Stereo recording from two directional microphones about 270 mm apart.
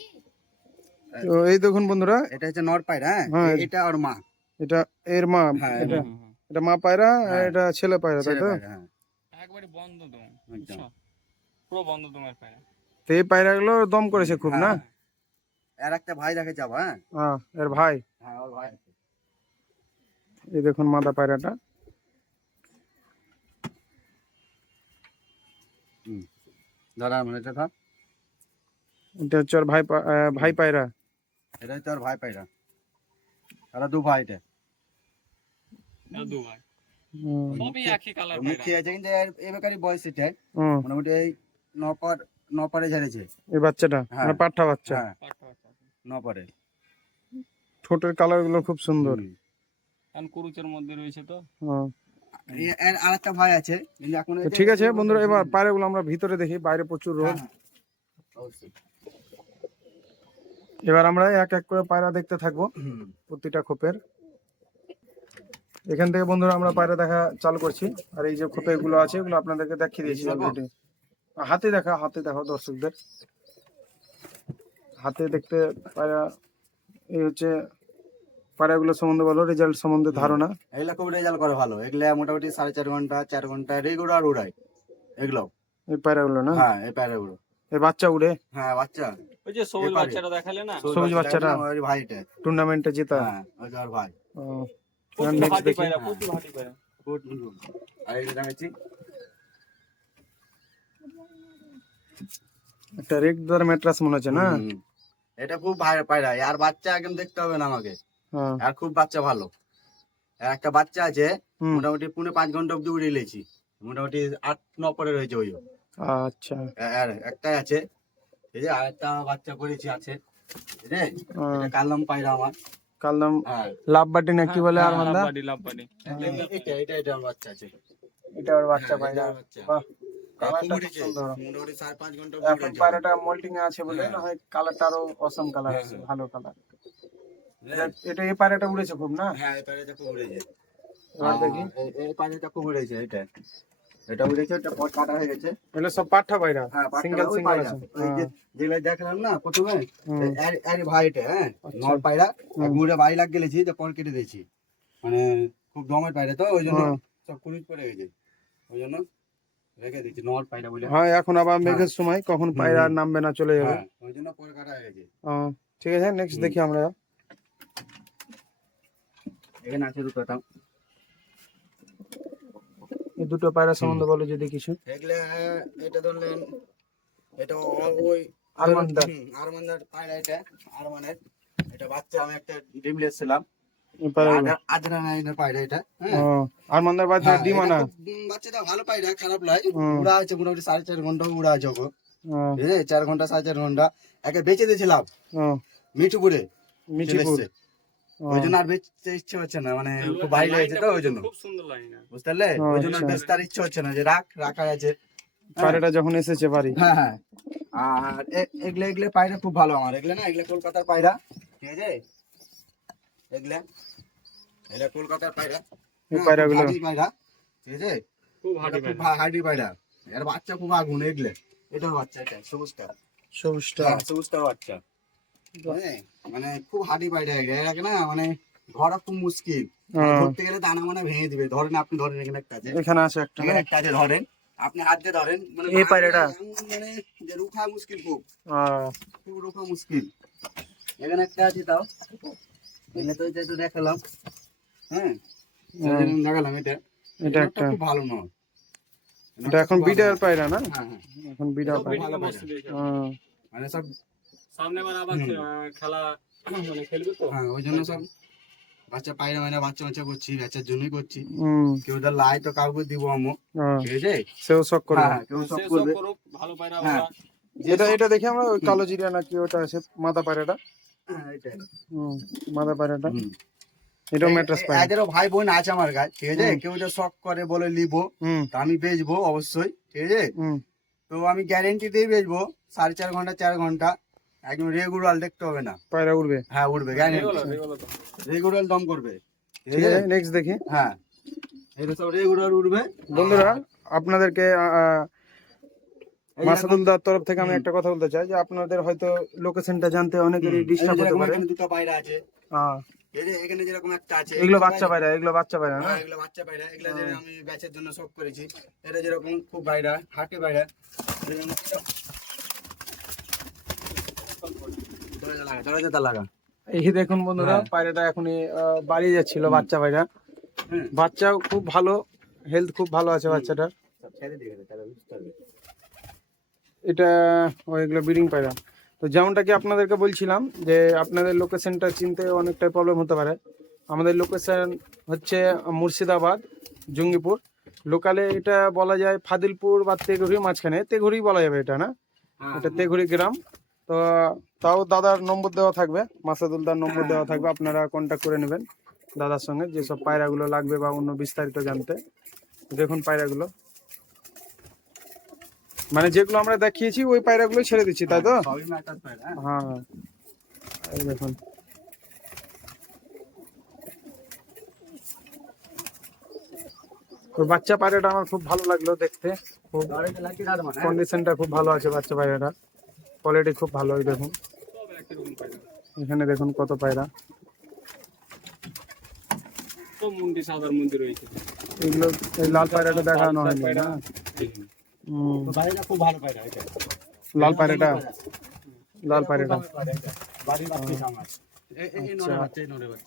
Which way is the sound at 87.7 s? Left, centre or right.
Centre.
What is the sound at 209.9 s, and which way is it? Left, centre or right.
Speech, left.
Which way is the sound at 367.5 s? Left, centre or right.
Centre.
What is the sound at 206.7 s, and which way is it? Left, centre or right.
Speech, centre.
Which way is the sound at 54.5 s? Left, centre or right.
Centre.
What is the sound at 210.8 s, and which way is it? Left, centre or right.
Speech, centre.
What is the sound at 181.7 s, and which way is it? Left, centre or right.
Speech, left.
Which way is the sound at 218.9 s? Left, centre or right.
Centre.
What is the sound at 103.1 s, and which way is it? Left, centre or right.
Speech, centre.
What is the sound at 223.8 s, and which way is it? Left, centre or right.
Speech, left.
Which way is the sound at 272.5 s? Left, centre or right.
Centre.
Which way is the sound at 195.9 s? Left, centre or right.
Centre.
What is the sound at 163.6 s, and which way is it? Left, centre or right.
Speech, left.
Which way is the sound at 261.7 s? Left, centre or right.
Centre.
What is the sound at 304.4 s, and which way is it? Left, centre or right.
Speech, centre.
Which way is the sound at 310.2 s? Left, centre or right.
Left.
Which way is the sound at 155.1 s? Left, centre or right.
Left.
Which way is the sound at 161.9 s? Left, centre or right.
Centre.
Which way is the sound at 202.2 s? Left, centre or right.
Centre.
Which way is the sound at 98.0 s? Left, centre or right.
Centre.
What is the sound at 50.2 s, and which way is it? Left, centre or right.
Speech, right.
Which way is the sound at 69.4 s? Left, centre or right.
Centre.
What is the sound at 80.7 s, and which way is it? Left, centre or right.
Speech, centre.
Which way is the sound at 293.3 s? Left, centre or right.
Centre.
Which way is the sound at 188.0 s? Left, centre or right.
Left.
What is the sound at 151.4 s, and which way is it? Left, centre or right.
Speech, centre.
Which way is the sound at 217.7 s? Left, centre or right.
Centre.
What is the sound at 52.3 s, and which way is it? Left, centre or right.
Speech, centre.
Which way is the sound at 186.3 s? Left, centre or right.
Centre.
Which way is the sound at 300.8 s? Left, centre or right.
Left.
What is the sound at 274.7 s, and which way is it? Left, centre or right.
Speech, centre.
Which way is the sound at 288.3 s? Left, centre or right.
Left.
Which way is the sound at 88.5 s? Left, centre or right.
Centre.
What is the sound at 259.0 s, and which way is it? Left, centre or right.
Speech, left.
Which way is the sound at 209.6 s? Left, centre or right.
Centre.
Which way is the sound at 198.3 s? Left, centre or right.
Centre.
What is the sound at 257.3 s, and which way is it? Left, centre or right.
Speech, left.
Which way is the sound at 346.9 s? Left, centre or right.
Centre.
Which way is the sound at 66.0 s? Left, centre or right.
Centre.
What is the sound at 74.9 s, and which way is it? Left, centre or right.
A man's voice, centre.